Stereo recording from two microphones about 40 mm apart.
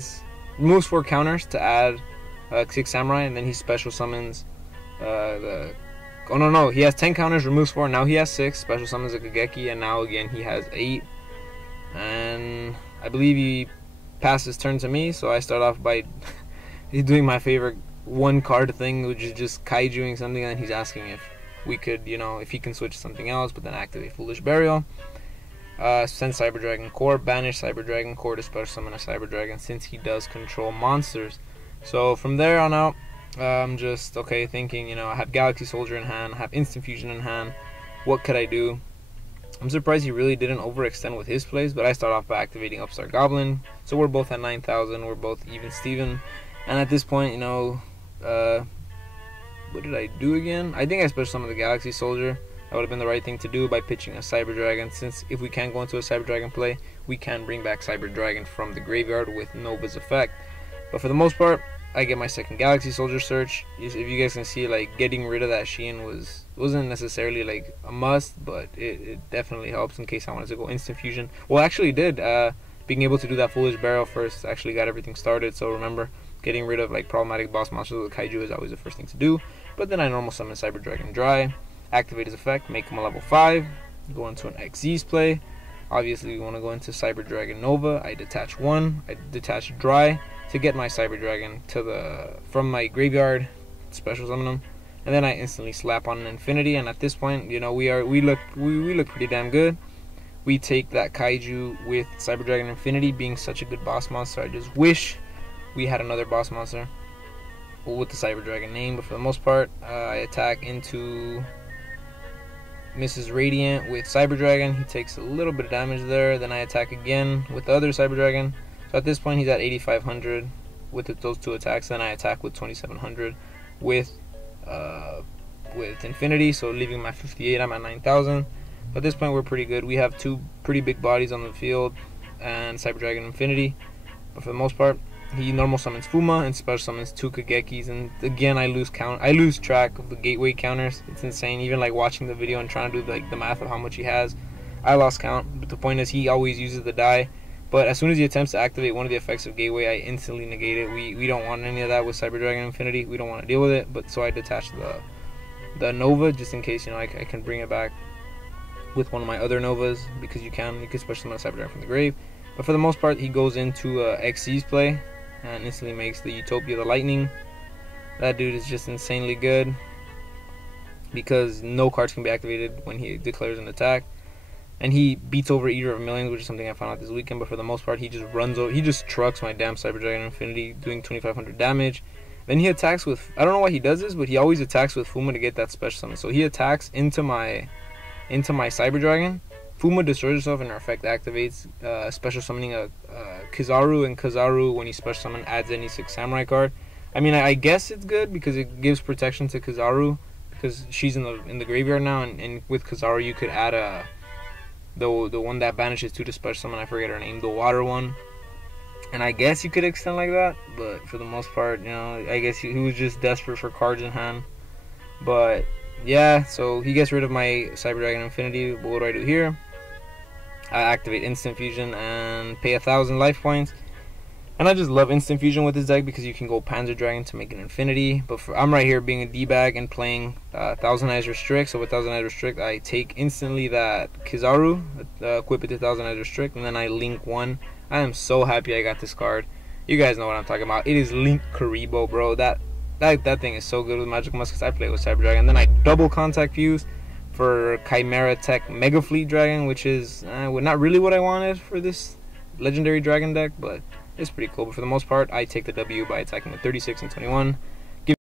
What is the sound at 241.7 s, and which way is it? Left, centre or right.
Speech, right.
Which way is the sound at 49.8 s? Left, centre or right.
Centre.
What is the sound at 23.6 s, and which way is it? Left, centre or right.
Speech, centre.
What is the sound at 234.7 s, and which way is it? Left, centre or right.
Speech, centre.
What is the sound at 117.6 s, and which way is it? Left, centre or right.
Speech, centre.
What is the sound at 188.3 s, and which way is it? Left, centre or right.
Speech, centre.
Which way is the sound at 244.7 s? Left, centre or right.
Centre.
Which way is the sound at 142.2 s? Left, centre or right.
Centre.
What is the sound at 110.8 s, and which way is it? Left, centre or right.
Music, centre.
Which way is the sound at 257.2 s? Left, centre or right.
Right.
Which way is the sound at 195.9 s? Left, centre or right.
Centre.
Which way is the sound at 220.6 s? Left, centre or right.
Centre.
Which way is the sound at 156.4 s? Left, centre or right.
Centre.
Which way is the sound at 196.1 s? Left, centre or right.
Centre.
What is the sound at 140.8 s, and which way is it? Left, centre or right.
Speech, centre.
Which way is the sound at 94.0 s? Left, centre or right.
Centre.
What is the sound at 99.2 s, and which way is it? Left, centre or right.
Speech, centre.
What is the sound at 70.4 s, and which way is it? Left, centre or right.
Speech, centre.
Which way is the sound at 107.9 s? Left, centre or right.
Centre.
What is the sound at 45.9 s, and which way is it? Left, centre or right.
Speech, centre.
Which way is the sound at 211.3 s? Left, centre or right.
Centre.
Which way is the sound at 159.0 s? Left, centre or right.
Centre.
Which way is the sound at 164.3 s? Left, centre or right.
Centre.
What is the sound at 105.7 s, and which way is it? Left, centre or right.
Speech, centre.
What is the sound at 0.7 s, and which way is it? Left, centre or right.
Speech, centre.